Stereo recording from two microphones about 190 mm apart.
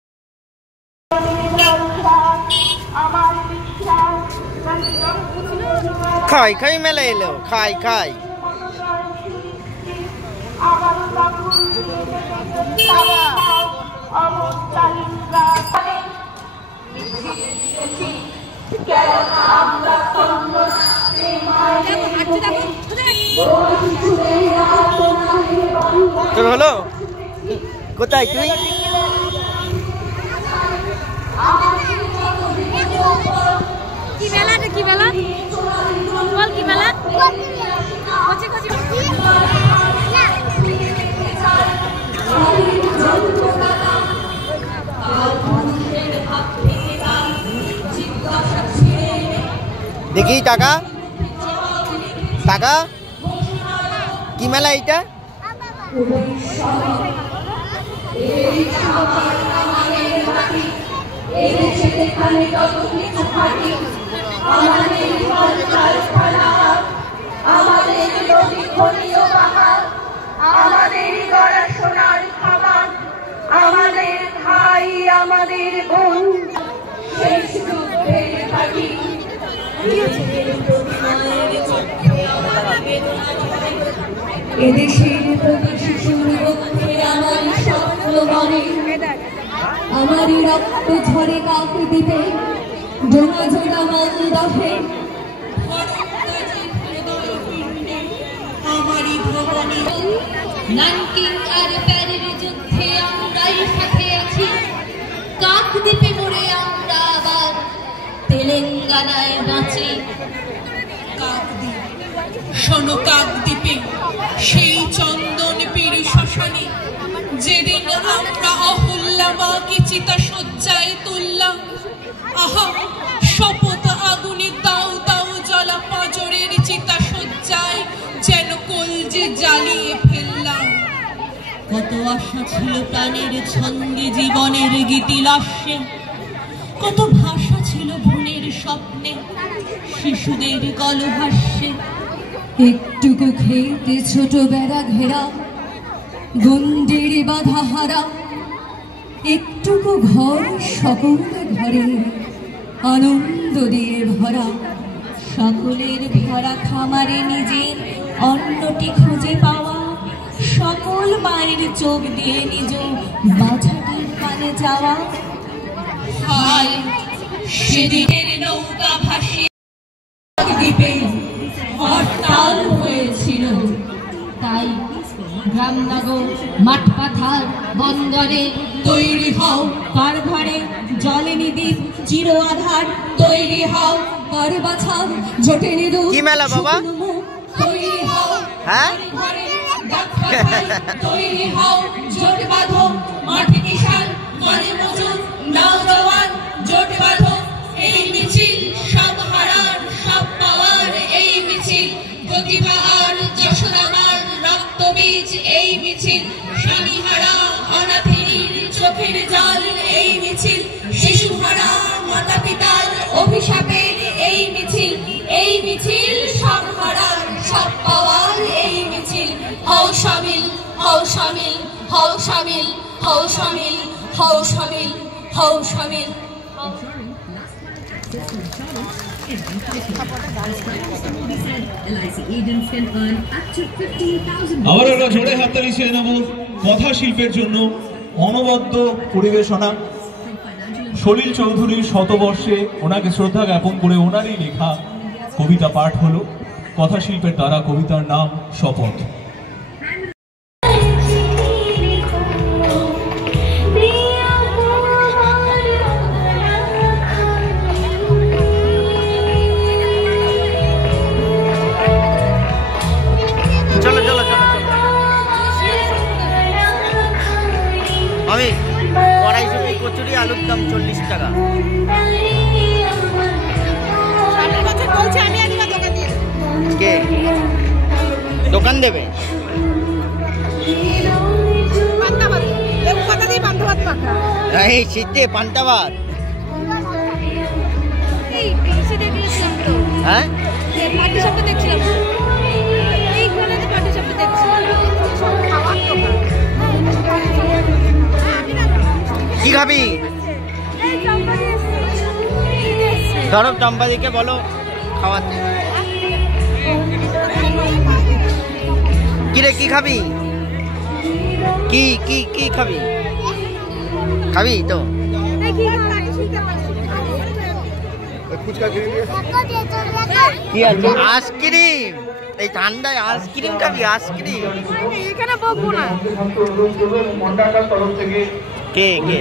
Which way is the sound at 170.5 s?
15° right (ahead or behind).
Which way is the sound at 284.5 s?
50° right (ahead or behind).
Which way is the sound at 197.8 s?
70° right (ahead or behind).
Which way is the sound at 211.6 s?
80° right.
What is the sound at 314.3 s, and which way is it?
A woman's voice, 20° right (ahead or behind).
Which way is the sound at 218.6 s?
10° right (ahead or behind).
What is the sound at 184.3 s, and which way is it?
Music, 25° right (ahead or behind).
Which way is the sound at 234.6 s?
50° right (ahead or behind).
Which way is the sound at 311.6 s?
40° right (ahead or behind).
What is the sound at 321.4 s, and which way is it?
A woman's voice, 20° right (ahead or behind).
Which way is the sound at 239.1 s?
20° right (ahead or behind).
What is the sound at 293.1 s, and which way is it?
Music, 50° right (ahead or behind).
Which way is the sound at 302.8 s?
25° right (ahead or behind).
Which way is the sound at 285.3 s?
35° right (ahead or behind).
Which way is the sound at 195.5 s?
90° right.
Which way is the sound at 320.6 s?
50° right (ahead or behind).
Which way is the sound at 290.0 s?
30° right (ahead or behind).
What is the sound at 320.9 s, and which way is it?
A woman's voice, 30° right (ahead or behind).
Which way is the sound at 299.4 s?
20° right (ahead or behind).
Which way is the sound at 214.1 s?
10° right (ahead or behind).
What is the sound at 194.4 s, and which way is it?
Music, 85° right.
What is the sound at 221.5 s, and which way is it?
Music, centre (ahead or behind).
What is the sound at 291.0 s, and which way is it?
Speech, 40° right (ahead or behind).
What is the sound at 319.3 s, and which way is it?
Speech, 5° right (ahead or behind).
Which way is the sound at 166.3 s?
5° left (ahead or behind).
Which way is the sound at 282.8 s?
35° right (ahead or behind).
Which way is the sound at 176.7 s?
10° right (ahead or behind).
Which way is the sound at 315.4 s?
50° left (ahead or behind).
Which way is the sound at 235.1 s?
50° right (ahead or behind).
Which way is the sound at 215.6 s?
5° right (ahead or behind).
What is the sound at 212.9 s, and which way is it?
Music, 30° right (ahead or behind).